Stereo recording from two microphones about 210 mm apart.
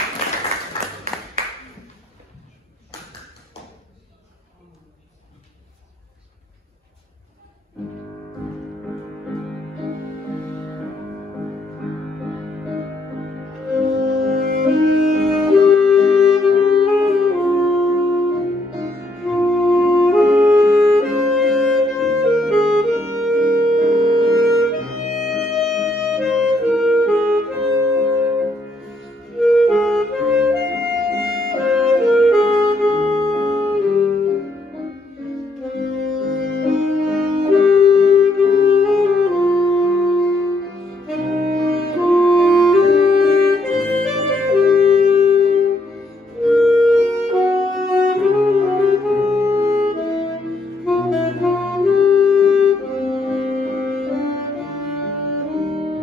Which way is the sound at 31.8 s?
Centre (ahead or behind).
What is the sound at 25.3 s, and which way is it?
Music, centre (ahead or behind).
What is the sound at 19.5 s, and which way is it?
Music, centre (ahead or behind).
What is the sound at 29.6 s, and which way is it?
Clarinet, centre (ahead or behind).